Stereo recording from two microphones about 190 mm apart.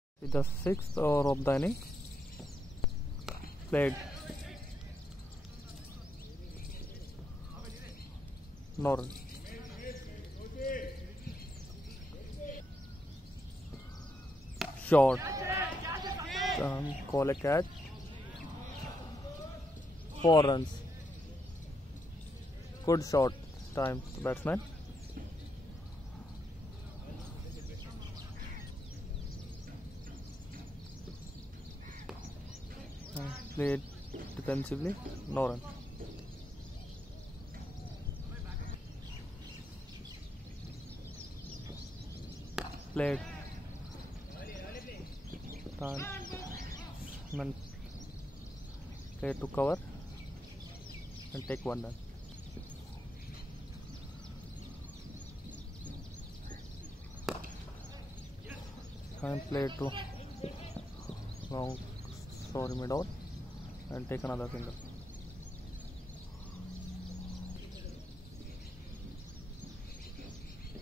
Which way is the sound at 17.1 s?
15° left (ahead or behind).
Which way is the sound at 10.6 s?
45° left (ahead or behind).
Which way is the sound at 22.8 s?
15° left (ahead or behind).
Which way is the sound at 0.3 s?
10° left (ahead or behind).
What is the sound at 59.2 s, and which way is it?
Speech, 15° left (ahead or behind).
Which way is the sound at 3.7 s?
5° left (ahead or behind).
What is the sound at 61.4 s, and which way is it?
Speech, 20° left (ahead or behind).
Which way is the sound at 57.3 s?
Centre (ahead or behind).